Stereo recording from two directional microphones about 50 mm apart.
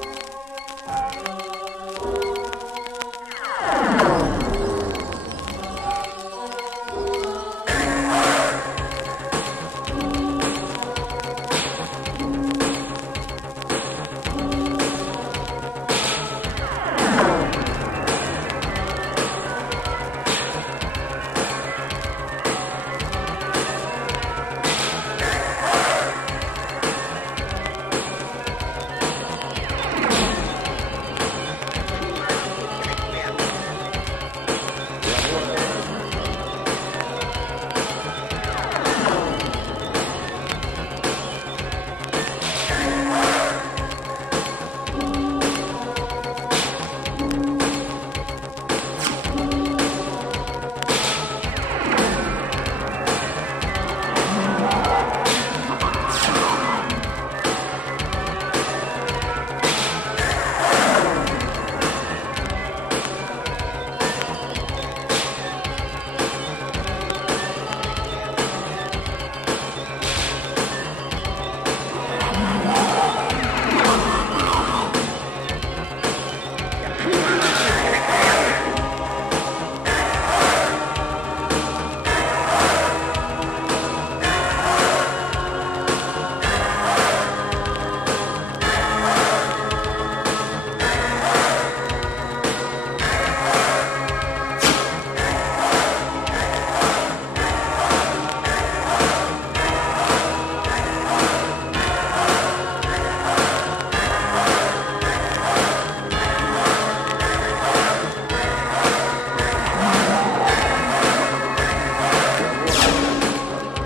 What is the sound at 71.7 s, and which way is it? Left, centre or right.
Music, right.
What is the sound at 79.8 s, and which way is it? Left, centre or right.
Music, right.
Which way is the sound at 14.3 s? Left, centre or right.
Right.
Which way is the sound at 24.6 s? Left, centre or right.
Right.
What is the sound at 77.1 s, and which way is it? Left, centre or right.
Music, right.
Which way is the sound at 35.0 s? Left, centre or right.
Right.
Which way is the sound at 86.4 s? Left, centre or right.
Right.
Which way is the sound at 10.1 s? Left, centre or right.
Right.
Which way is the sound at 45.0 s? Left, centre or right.
Right.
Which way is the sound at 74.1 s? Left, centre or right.
Right.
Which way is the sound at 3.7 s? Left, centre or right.
Right.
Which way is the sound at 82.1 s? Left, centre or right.
Right.